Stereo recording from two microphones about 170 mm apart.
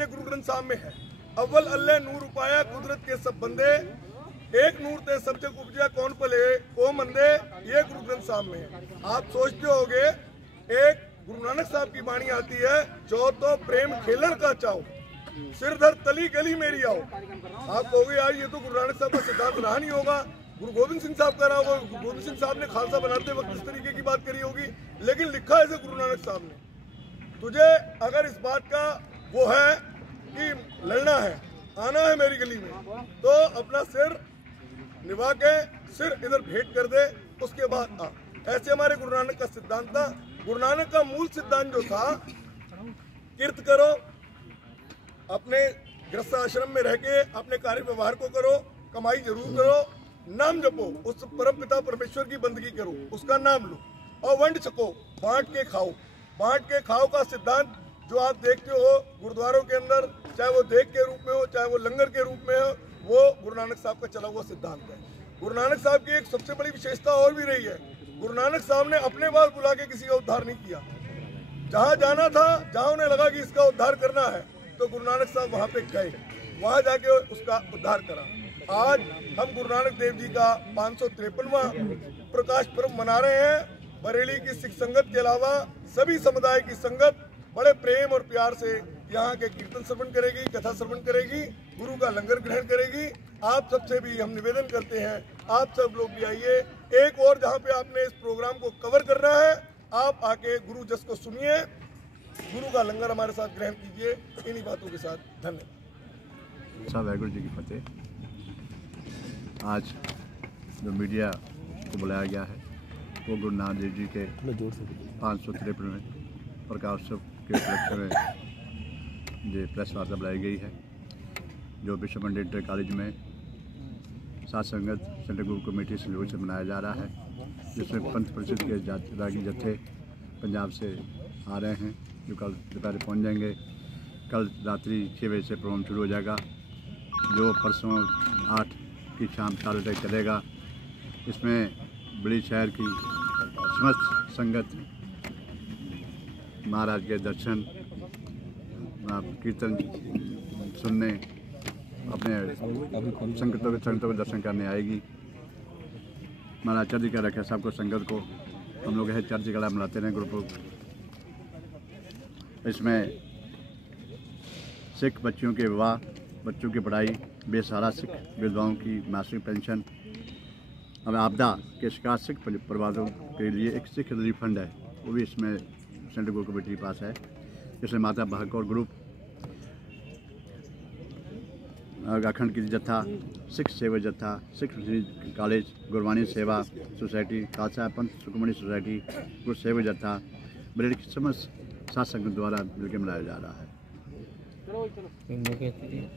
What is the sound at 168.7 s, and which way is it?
Speech, 5° right (ahead or behind).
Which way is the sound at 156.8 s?
Centre (ahead or behind).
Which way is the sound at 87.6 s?
15° left (ahead or behind).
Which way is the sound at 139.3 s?
Centre (ahead or behind).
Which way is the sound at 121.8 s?
Centre (ahead or behind).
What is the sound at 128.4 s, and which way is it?
Speech, centre (ahead or behind).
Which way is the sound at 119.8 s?
Centre (ahead or behind).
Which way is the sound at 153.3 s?
5° right (ahead or behind).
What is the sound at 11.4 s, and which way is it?
Speech, 15° left (ahead or behind).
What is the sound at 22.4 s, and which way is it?
A man's voice, 15° left (ahead or behind).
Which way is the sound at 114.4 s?
50° left (ahead or behind).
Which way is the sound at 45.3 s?
15° left (ahead or behind).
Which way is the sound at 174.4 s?
10° right (ahead or behind).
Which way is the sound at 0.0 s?
20° left (ahead or behind).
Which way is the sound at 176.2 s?
5° right (ahead or behind).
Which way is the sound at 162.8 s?
Centre (ahead or behind).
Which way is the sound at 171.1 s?
5° right (ahead or behind).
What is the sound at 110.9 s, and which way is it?
Speech, 5° right (ahead or behind).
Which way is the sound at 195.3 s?
45° right (ahead or behind).